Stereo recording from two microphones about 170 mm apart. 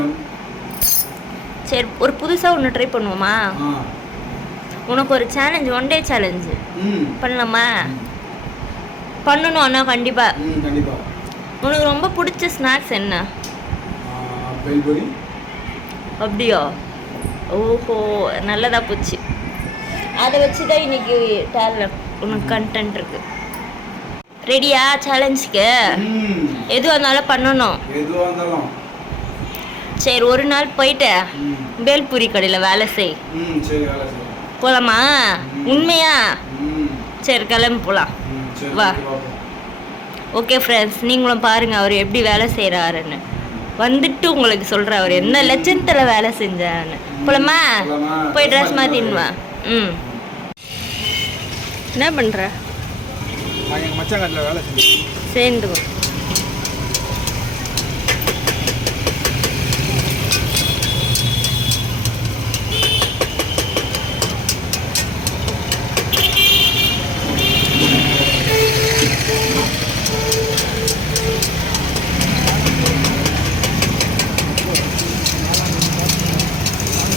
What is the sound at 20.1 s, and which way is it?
A woman's voice, 15° left (ahead or behind).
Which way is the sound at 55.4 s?
10° right (ahead or behind).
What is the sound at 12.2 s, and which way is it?
Speech, 5° right (ahead or behind).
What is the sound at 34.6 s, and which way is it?
Speech, 5° right (ahead or behind).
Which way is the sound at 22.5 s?
Centre (ahead or behind).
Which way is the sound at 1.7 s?
5° right (ahead or behind).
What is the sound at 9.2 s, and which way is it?
Speech, centre (ahead or behind).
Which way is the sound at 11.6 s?
10° left (ahead or behind).